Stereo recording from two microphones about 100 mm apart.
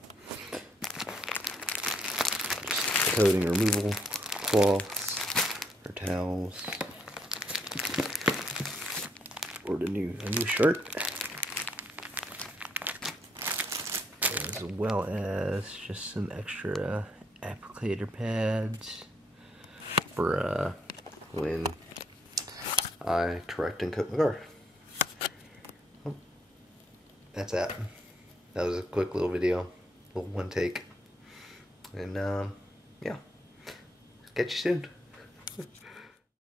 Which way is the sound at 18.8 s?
5° right (ahead or behind).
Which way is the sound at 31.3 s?
Centre (ahead or behind).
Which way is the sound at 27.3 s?
5° right (ahead or behind).